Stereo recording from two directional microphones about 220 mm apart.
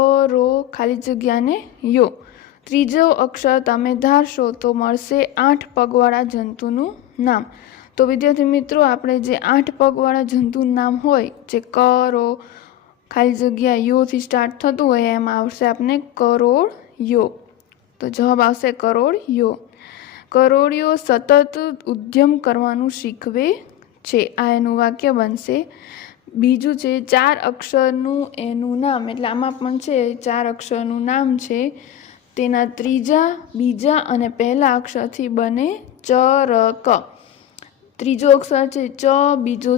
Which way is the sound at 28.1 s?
25° left (ahead or behind).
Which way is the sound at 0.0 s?
40° left (ahead or behind).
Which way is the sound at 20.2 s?
45° left (ahead or behind).